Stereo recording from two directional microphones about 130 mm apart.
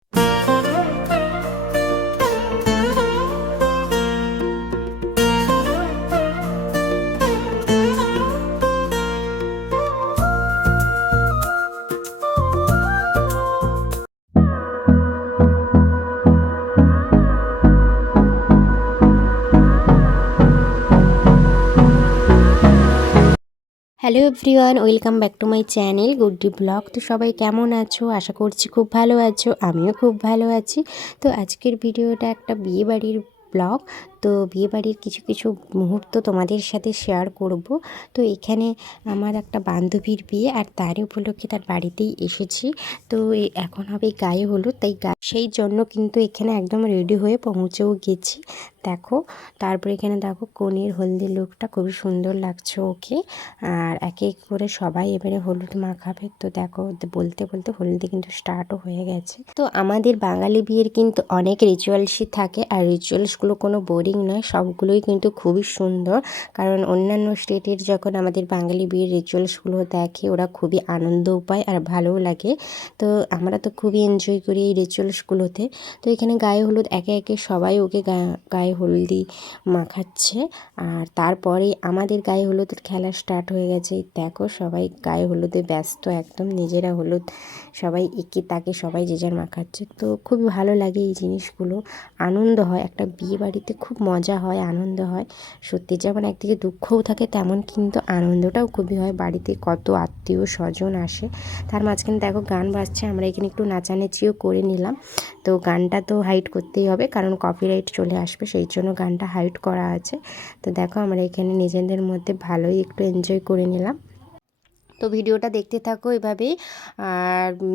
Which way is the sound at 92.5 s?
25° left (ahead or behind).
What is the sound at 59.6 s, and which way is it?
Speech, 40° left (ahead or behind).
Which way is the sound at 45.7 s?
20° left (ahead or behind).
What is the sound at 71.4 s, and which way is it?
Speech, 40° left (ahead or behind).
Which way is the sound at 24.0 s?
45° left (ahead or behind).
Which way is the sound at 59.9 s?
20° left (ahead or behind).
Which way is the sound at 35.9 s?
15° left (ahead or behind).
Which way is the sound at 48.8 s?
15° left (ahead or behind).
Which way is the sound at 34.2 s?
15° left (ahead or behind).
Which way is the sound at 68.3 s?
35° left (ahead or behind).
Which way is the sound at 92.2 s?
10° left (ahead or behind).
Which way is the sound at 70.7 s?
35° left (ahead or behind).